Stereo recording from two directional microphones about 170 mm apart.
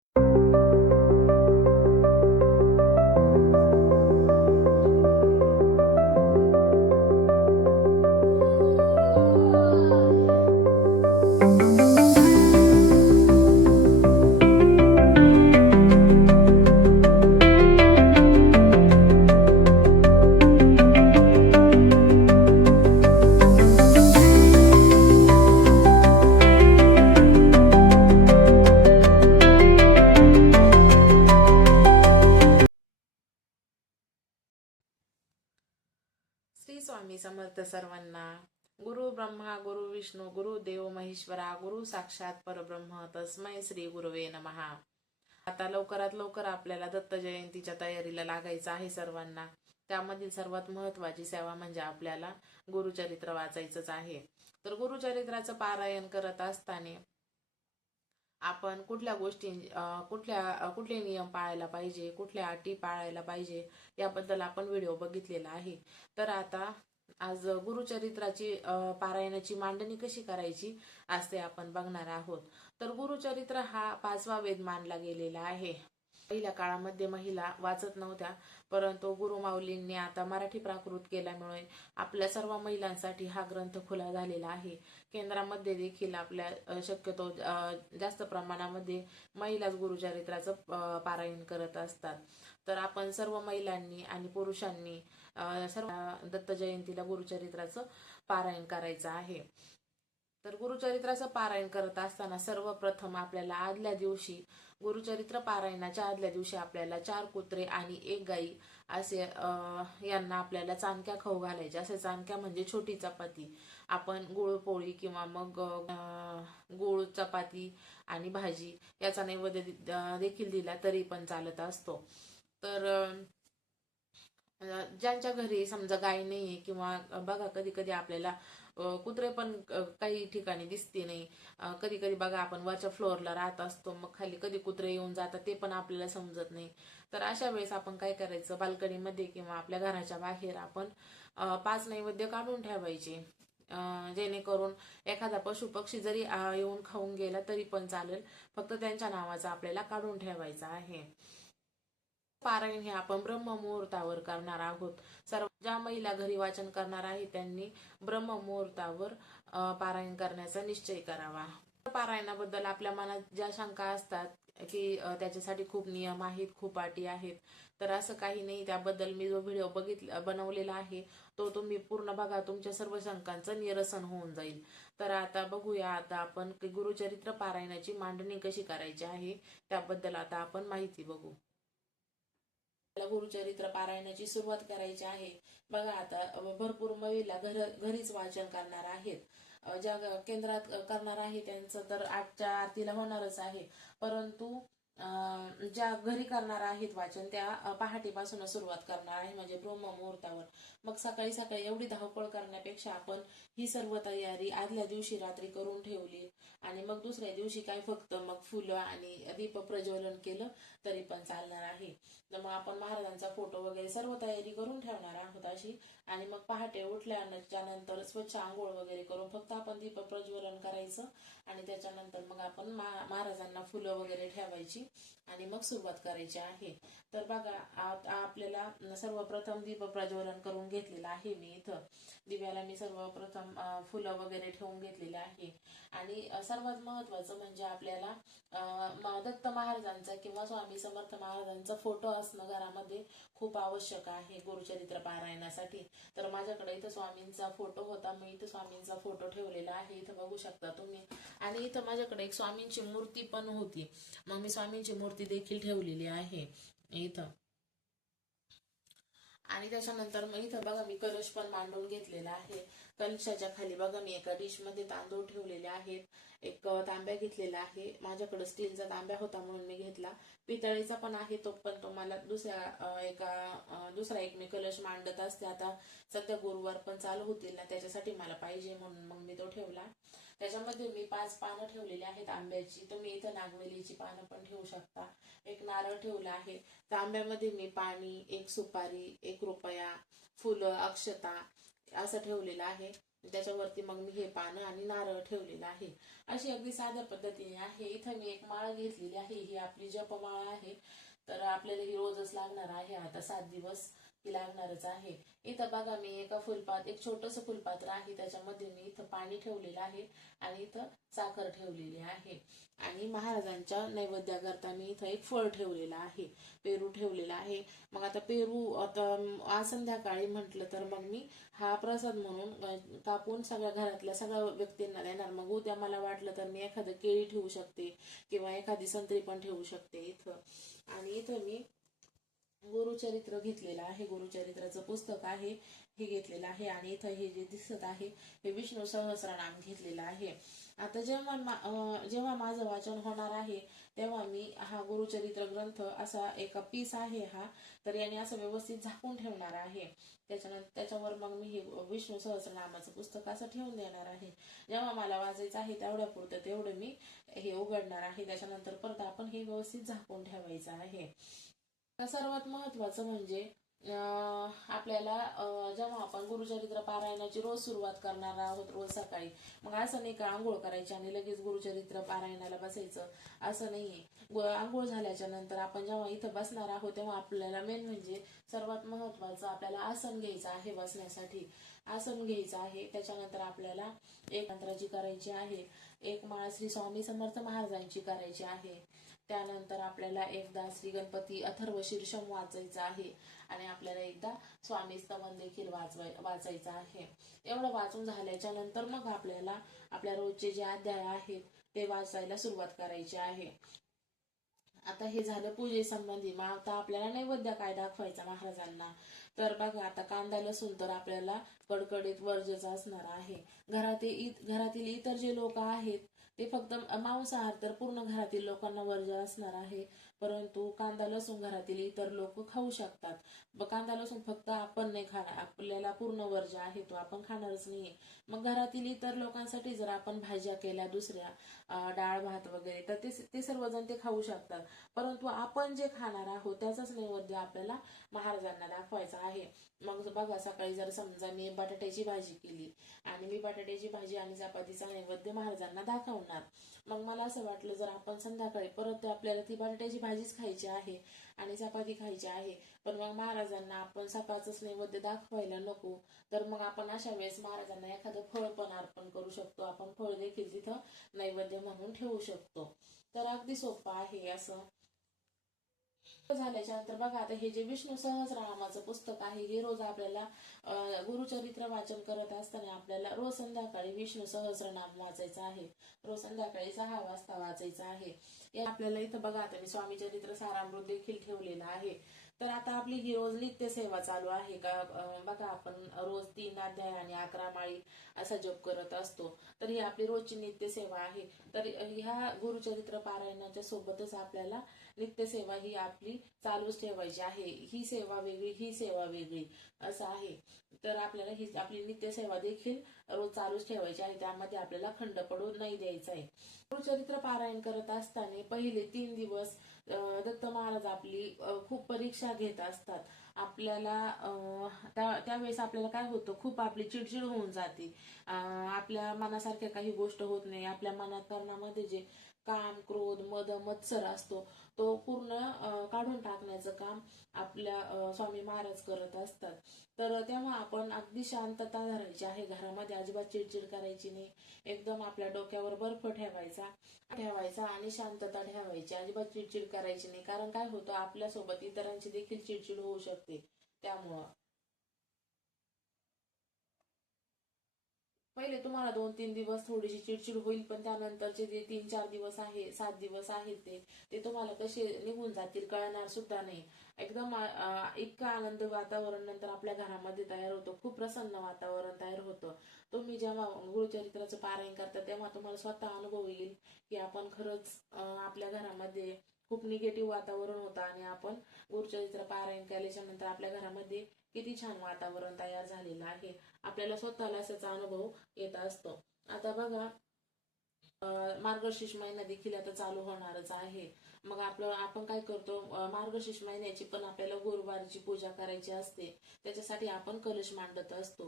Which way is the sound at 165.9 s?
10° right (ahead or behind).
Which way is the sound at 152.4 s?
5° right (ahead or behind).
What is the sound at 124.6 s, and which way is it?
Speech, 5° right (ahead or behind).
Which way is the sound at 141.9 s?
5° right (ahead or behind).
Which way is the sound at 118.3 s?
5° right (ahead or behind).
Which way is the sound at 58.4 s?
5° right (ahead or behind).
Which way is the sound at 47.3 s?
5° right (ahead or behind).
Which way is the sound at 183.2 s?
45° left (ahead or behind).